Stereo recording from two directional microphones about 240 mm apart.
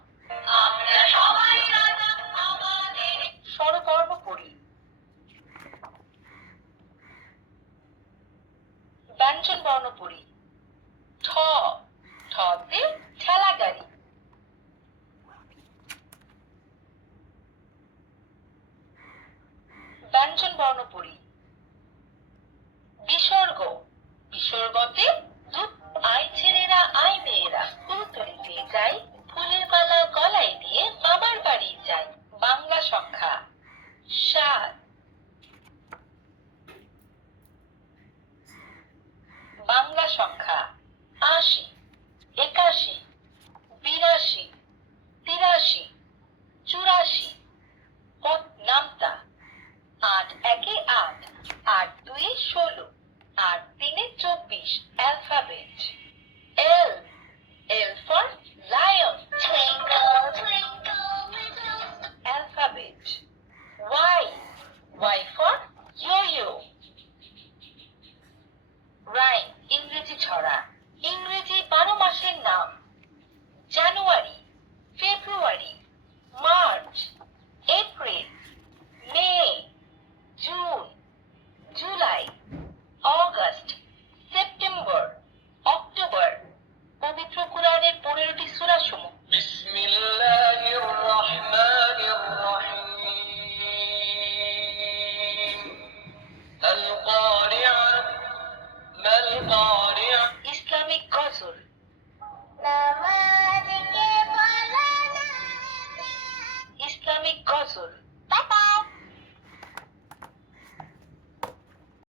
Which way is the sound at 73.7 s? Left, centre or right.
Right.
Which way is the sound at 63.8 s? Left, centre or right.
Right.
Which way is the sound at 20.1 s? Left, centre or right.
Right.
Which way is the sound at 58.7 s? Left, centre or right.
Right.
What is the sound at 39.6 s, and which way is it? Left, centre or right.
Telephone, right.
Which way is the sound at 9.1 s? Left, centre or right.
Right.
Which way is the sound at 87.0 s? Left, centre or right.
Right.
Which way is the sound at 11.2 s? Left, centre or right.
Right.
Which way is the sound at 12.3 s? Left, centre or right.
Right.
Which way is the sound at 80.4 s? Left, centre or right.
Centre.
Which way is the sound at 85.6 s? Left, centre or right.
Right.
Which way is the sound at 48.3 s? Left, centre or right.
Centre.